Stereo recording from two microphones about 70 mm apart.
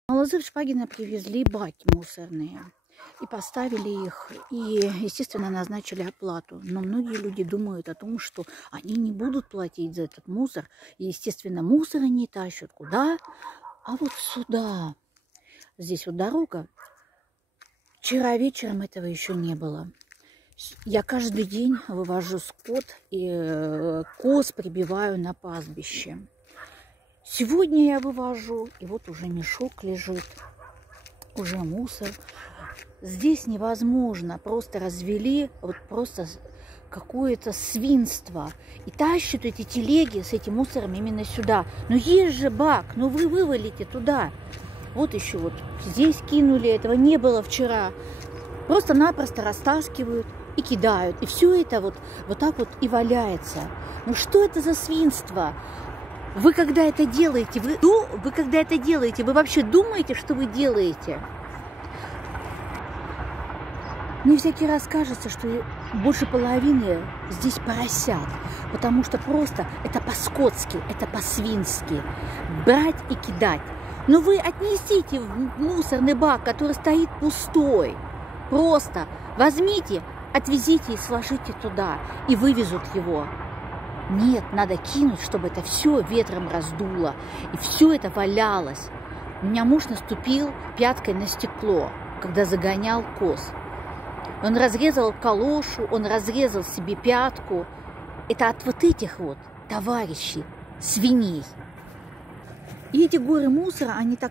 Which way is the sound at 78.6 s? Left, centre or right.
Centre.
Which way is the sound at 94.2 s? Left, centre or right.
Centre.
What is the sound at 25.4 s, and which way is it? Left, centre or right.
Speech, right.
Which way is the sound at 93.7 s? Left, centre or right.
Left.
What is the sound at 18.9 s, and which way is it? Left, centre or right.
Speech, right.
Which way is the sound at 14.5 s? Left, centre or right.
Right.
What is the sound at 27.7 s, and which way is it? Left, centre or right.
Speech, right.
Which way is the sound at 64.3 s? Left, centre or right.
Right.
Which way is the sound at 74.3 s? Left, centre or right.
Right.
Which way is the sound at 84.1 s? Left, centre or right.
Centre.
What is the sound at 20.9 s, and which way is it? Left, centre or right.
Speech, right.